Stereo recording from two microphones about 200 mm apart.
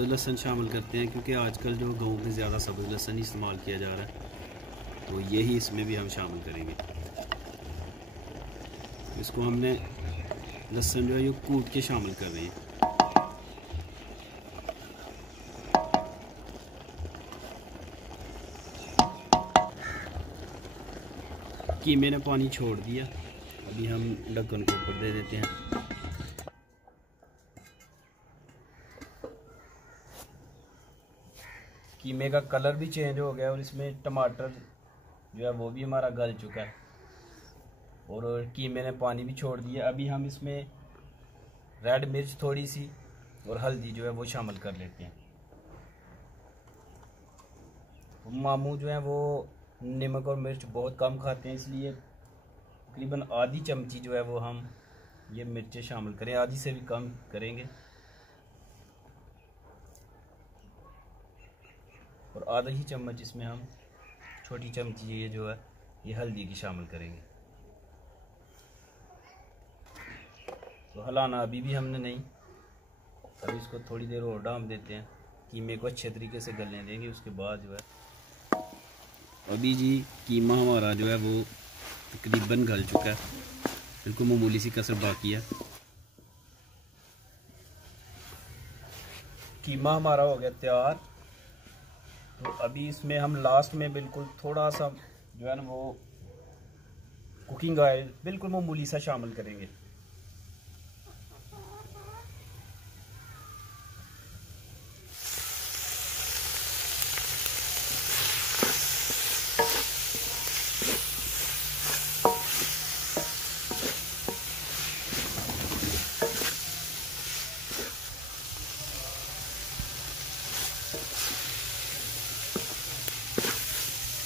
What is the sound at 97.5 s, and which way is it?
Speech, 15° right (ahead or behind).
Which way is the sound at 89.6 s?
15° right (ahead or behind).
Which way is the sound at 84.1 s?
55° right (ahead or behind).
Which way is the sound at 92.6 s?
15° right (ahead or behind).